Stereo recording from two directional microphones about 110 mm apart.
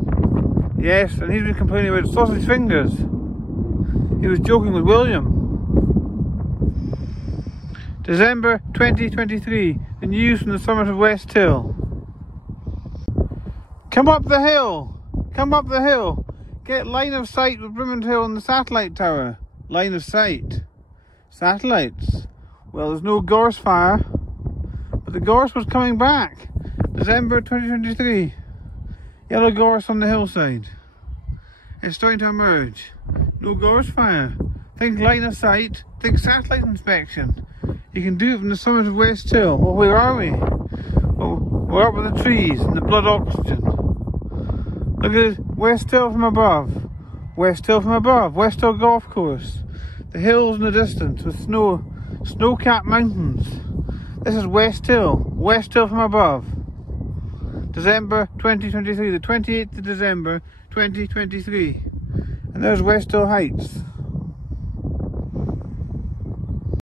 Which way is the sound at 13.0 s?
Centre (ahead or behind).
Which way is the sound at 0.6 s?
5° left (ahead or behind).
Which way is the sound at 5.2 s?
10° left (ahead or behind).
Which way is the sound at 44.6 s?
25° left (ahead or behind).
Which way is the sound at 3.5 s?
Centre (ahead or behind).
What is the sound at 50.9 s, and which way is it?
Speech, 35° left (ahead or behind).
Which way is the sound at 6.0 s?
5° left (ahead or behind).